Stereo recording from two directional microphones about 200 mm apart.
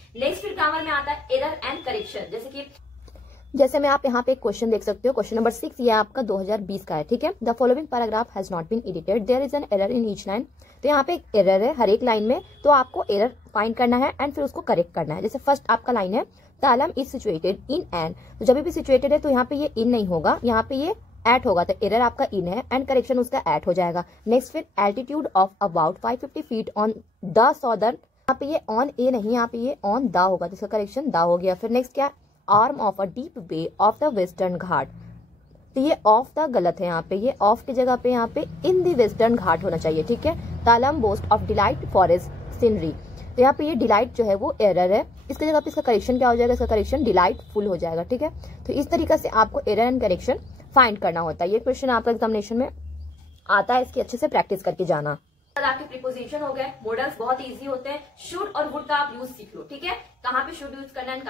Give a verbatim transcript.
Next फिर grammar में आता है एरर एंड करेक्शन। जैसे कि जैसे में आप यहाँ पे एक क्वेश्चन देख सकते हो, क्वेश्चन नंबर सिक्स, ये आपका दो हज़ार बीस का है, ठीक है। The following paragraph has not been edited, there is an error in each line. तो यहाँ पे एक एरर है हर एक लाइन में, तो आपको एरर फाइंड करना है एंड फिर उसको करेक्ट करना है। जैसे फर्स्ट आपका लाइन है the alarm is situated in an, तो जब भी सिचुएटेड है तो यहाँ पे ये इन नहीं होगा, यहाँ पे ये एट होगा, तो एरर आपका इन है एंड करेक्शन उसका एट हो जाएगा। नेक्स्ट फिर altitude of about five fifty feet on the southern, यहाँ पे ये ऑन ए नहीं, यहाँ पे ये ऑन द होगा, जिसका करेक्शन द हो गया। फिर नेक्स्ट क्या, arm of a deep bay of the western घाट, तो ये ऑफ द गलत है, यहाँ पे ये ऑफ की जगह पे यहाँ पे इन द वेस्टर्न घाट होना चाहिए, ठीक है। तालम boast of delight forest scenery, तो यहाँ पे ये डिलाइट जो है वो एरर है, इसकी जगह पे इसका करेक्शन क्या हो जाएगा, इसका करेक्शन डिलाइट फुल हो जाएगा, ठीक है। तो इस तरीके से आपको एरर एंड करेक्शन फाइंड करना होता है। ये क्वेश्चन आपका एग्जामिनेशन में आता है, इसकी अच्छे से प्रैक्टिस करके जाना। आपके प्रीपोजिशन हो गए, मॉडल्स बहुत इजी होते हैं। शुड और वुड का आप यूज सीख लो, ठीक है, कहाँ पे शुड यूज करना है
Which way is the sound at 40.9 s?
15° left (ahead or behind).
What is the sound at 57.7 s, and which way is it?
A woman's voice, centre (ahead or behind).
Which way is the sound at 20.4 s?
15° left (ahead or behind).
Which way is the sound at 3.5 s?
15° left (ahead or behind).